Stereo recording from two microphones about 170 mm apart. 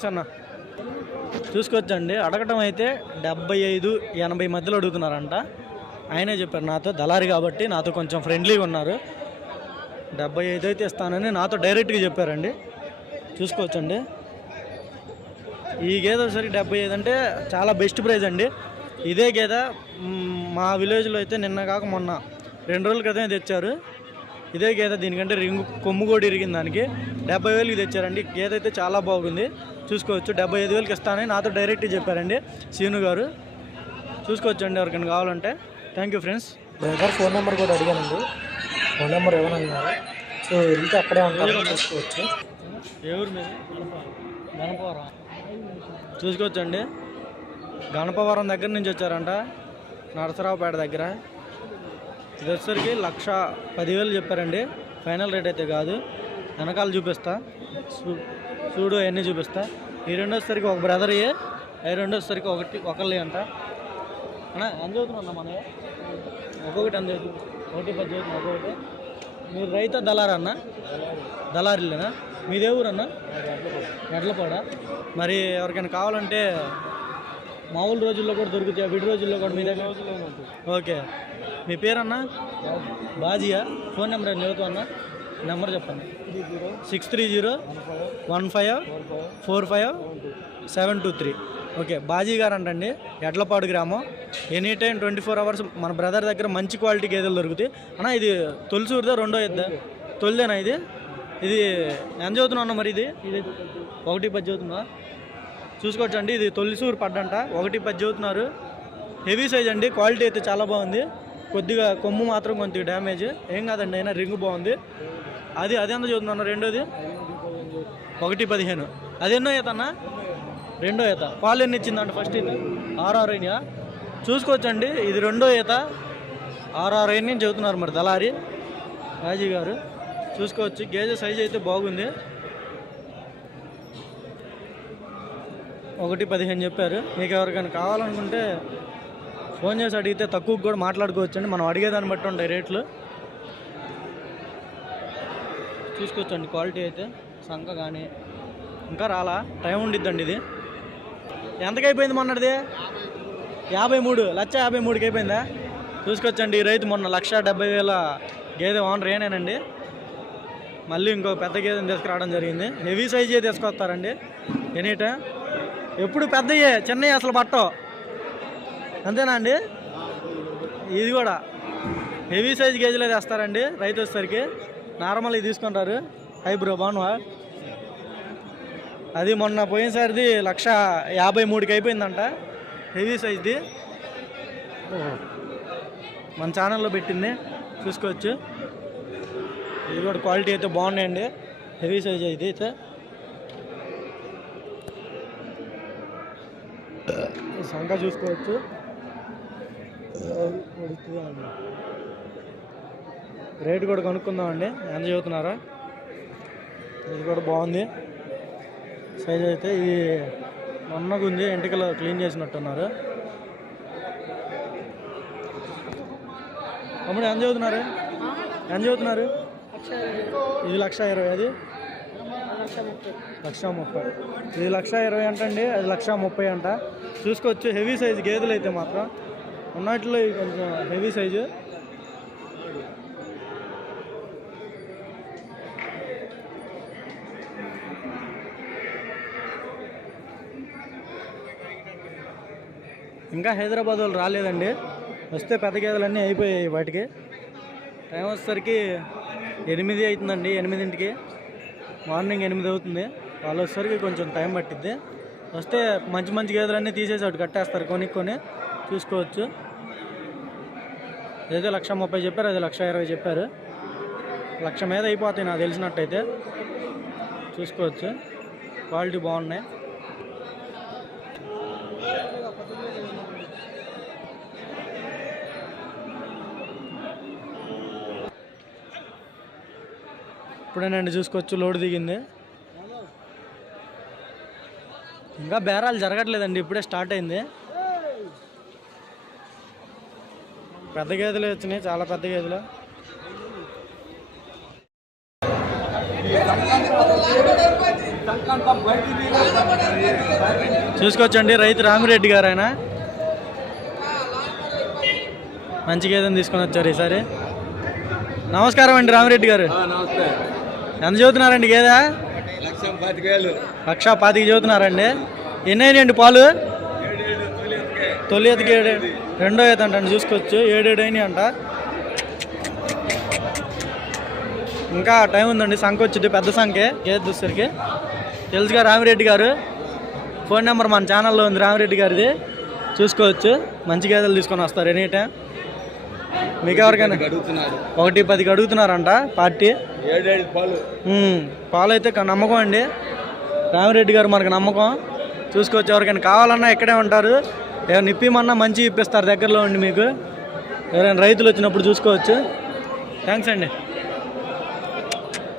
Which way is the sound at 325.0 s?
Centre (ahead or behind).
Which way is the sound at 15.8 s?
5° right (ahead or behind).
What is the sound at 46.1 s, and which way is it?
A man's voice, centre (ahead or behind).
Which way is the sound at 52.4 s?
Centre (ahead or behind).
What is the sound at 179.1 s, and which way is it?
A man's voice, 15° right (ahead or behind).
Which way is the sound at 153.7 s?
25° right (ahead or behind).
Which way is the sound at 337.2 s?
80° right.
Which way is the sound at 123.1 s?
20° left (ahead or behind).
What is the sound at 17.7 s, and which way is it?
A man's voice, 15° left (ahead or behind).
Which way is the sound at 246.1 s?
25° right (ahead or behind).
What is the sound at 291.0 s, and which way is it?
A man's voice, 5° right (ahead or behind).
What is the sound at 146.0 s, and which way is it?
Speech, centre (ahead or behind).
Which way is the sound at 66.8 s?
20° left (ahead or behind).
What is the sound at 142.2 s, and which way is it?
Speech, centre (ahead or behind).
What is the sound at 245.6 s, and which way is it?
A man's voice, 5° right (ahead or behind).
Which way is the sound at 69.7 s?
25° left (ahead or behind).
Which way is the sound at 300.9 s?
Centre (ahead or behind).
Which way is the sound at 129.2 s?
10° right (ahead or behind).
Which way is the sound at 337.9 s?
15° right (ahead or behind).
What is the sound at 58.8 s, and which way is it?
A man's voice, 5° right (ahead or behind).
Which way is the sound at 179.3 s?
Centre (ahead or behind).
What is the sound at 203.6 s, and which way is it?
A man's voice, 5° right (ahead or behind).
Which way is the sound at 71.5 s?
15° left (ahead or behind).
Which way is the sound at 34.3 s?
Centre (ahead or behind).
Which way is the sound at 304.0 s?
35° left (ahead or behind).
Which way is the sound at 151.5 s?
5° right (ahead or behind).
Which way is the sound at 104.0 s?
15° left (ahead or behind).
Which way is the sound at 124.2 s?
20° right (ahead or behind).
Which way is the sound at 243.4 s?
5° left (ahead or behind).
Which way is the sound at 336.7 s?
20° right (ahead or behind).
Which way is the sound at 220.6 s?
30° left (ahead or behind).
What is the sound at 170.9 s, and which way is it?
A man's voice, 15° right (ahead or behind).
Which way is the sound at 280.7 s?
5° right (ahead or behind).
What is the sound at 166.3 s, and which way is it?
A man's voice, 10° right (ahead or behind).